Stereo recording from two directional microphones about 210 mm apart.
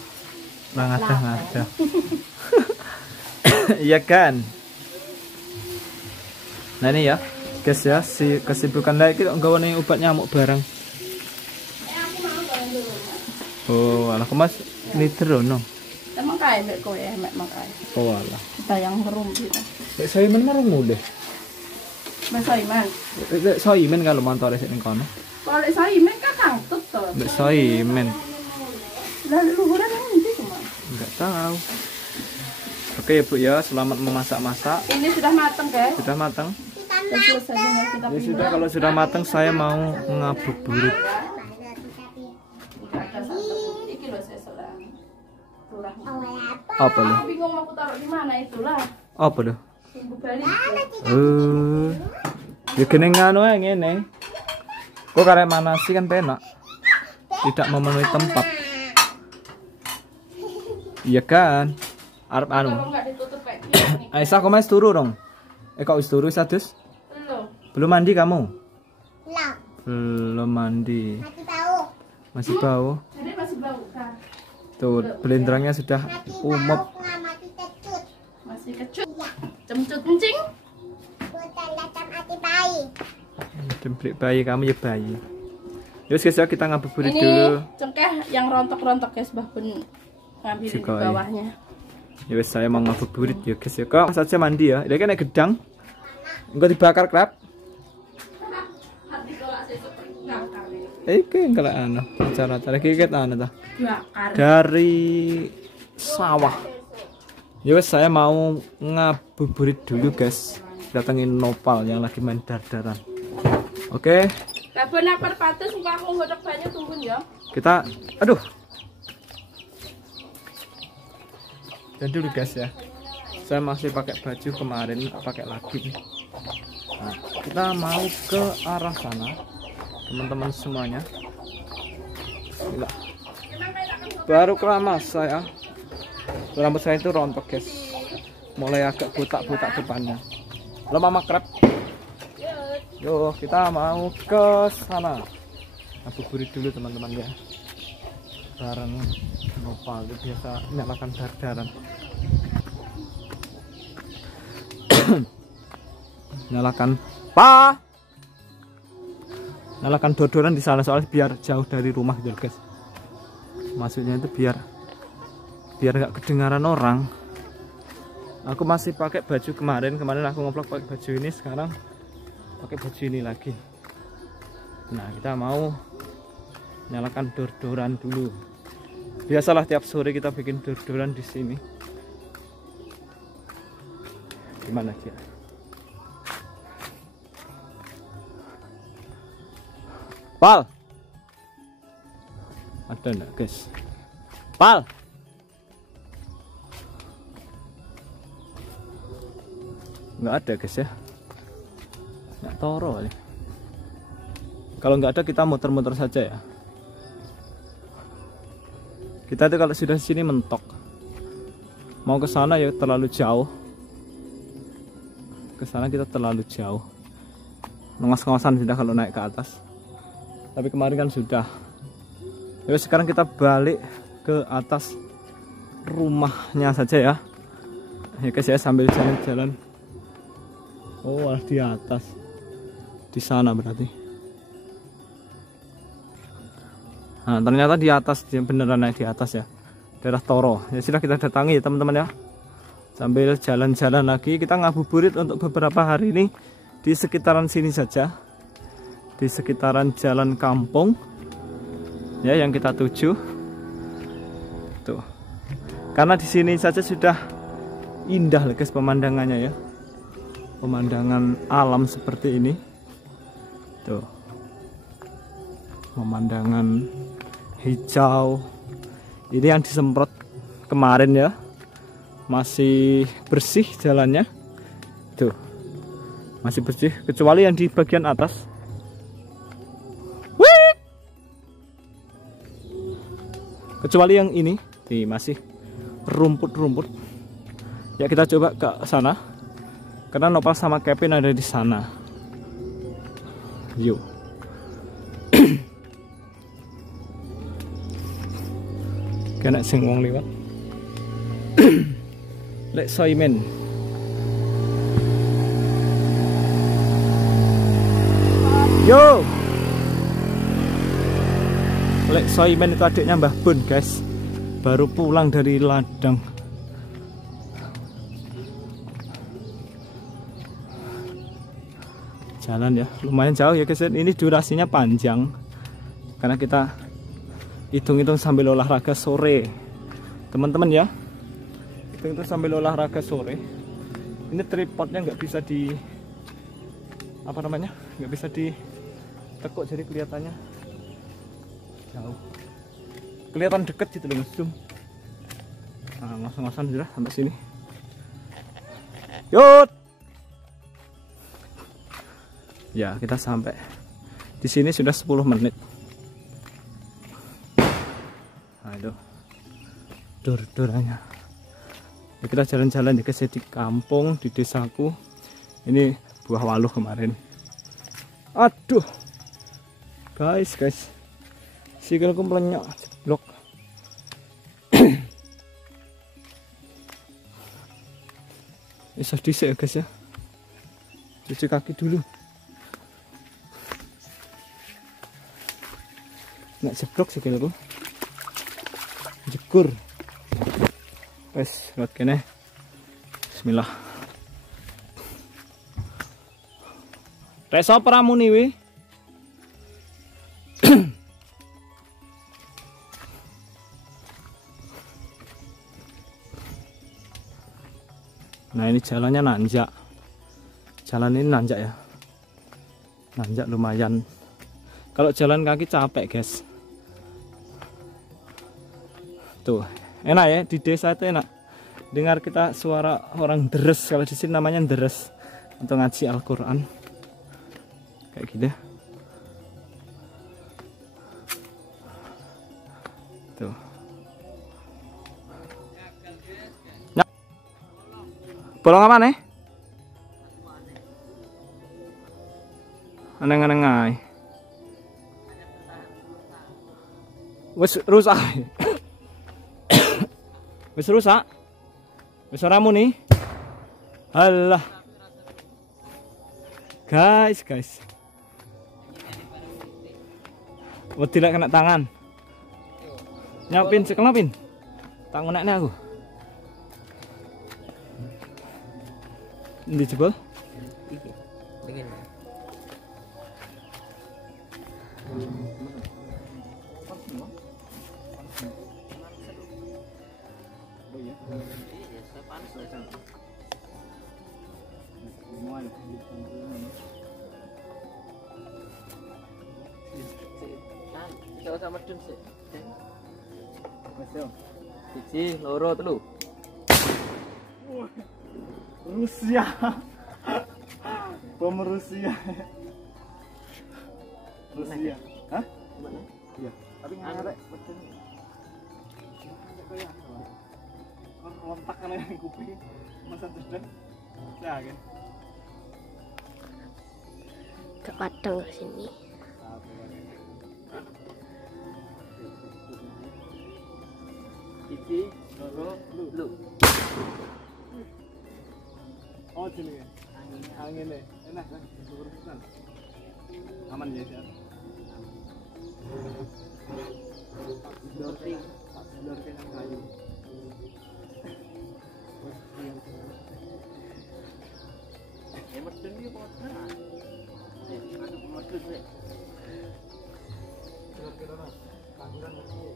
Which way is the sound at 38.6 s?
5° left (ahead or behind).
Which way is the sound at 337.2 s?
Centre (ahead or behind).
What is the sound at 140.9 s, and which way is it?
Speech, 20° left (ahead or behind).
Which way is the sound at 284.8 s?
10° left (ahead or behind).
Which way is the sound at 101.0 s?
15° left (ahead or behind).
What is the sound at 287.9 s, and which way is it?
A man's voice, 15° left (ahead or behind).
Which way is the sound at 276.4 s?
10° left (ahead or behind).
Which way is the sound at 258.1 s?
15° left (ahead or behind).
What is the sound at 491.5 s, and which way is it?
Bird, 15° left (ahead or behind).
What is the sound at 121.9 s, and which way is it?
Speech, 5° left (ahead or behind).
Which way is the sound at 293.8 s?
20° left (ahead or behind).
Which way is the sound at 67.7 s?
15° left (ahead or behind).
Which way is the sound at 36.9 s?
50° right (ahead or behind).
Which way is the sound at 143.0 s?
15° left (ahead or behind).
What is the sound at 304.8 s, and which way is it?
Vehicle, 10° left (ahead or behind).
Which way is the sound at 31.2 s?
10° left (ahead or behind).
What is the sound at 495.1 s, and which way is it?
Speech, 15° left (ahead or behind).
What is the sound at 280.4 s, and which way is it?
Music, 20° left (ahead or behind).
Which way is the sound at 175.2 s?
Centre (ahead or behind).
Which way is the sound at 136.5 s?
5° left (ahead or behind).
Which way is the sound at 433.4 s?
5° left (ahead or behind).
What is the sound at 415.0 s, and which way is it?
Speech, 30° left (ahead or behind).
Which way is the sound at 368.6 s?
20° left (ahead or behind).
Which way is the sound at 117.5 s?
5° left (ahead or behind).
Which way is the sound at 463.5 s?
35° left (ahead or behind).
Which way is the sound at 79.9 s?
Centre (ahead or behind).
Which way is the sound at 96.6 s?
20° left (ahead or behind).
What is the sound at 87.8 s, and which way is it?
A woman's voice, 30° left (ahead or behind).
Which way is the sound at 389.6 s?
25° left (ahead or behind).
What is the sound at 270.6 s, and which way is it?
A man's voice, 10° left (ahead or behind).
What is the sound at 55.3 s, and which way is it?
A child's voice, 15° right (ahead or behind).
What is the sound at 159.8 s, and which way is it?
Speech, 25° left (ahead or behind).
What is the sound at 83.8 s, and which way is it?
Speech, centre (ahead or behind).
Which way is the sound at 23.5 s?
20° left (ahead or behind).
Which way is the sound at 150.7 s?
15° left (ahead or behind).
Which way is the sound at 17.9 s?
30° left (ahead or behind).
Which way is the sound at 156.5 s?
25° left (ahead or behind).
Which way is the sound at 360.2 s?
25° left (ahead or behind).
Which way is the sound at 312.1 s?
20° left (ahead or behind).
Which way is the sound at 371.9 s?
25° left (ahead or behind).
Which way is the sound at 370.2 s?
30° left (ahead or behind).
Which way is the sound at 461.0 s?
35° left (ahead or behind).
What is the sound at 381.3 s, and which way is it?
Speech, 20° left (ahead or behind).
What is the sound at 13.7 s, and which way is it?
Frying, 30° left (ahead or behind).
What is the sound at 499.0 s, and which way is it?
Speech, 10° right (ahead or behind).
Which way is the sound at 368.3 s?
15° left (ahead or behind).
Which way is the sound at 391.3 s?
15° right (ahead or behind).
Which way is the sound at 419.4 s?
20° left (ahead or behind).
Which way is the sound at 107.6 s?
30° left (ahead or behind).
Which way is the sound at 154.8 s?
20° left (ahead or behind).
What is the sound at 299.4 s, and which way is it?
Speech, 25° left (ahead or behind).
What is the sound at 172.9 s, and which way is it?
Speech, centre (ahead or behind).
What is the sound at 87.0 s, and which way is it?
Mantra, 20° left (ahead or behind).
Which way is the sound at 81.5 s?
10° right (ahead or behind).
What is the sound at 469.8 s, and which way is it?
Speech, 30° left (ahead or behind).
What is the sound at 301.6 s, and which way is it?
Speech, 40° left (ahead or behind).